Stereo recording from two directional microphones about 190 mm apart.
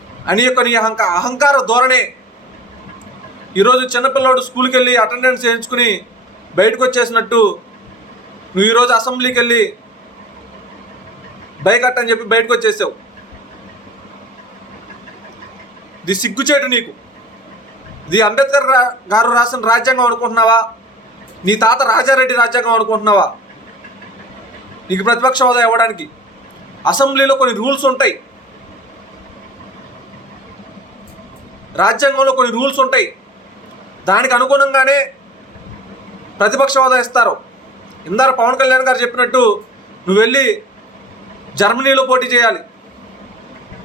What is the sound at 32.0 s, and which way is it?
A man's voice, 20° left (ahead or behind).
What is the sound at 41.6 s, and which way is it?
A man's voice, 20° left (ahead or behind).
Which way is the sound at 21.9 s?
20° left (ahead or behind).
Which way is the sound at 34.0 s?
20° left (ahead or behind).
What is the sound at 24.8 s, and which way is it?
A man's voice, 20° left (ahead or behind).